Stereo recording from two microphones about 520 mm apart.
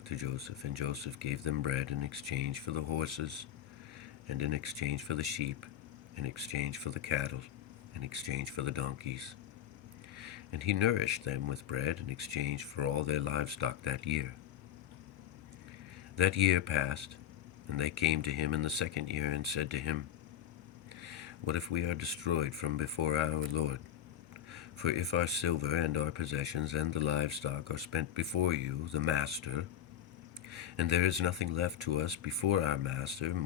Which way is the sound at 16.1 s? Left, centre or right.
Right.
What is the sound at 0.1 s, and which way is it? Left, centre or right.
Speech, right.